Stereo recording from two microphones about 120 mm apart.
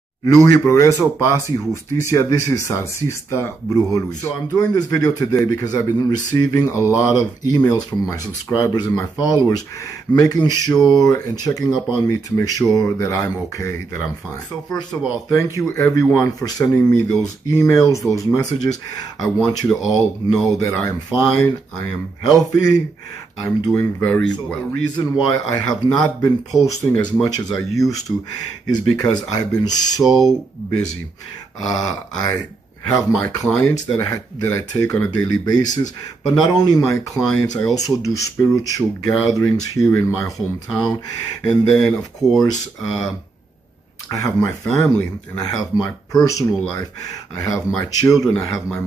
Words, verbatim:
Luz y progreso, paz y justicia. This is Salsista Brujo Luis. So I'm doing this video today because I've been receiving a lot of emails from my subscribers and my followers, making sure and checking up on me to make sure that I'm okay, that I'm fine. So first of all, thank you everyone for sending me those emails, those messages. I want you to all know that I am fine, I am healthy, I'm doing very so well. The reason why I have not been posting as much as I used to is because I've been so busy. Uh, I have my clients that I ha that I take on a daily basis, but not only my clients, I also do spiritual gatherings here in my hometown. And then, of course, uh, I have my family and I have my personal life. I have my children. I have my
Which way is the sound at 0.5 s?
25° left (ahead or behind).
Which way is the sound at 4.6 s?
30° left (ahead or behind).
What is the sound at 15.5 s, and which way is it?
Speech, 25° left (ahead or behind).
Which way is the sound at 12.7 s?
30° left (ahead or behind).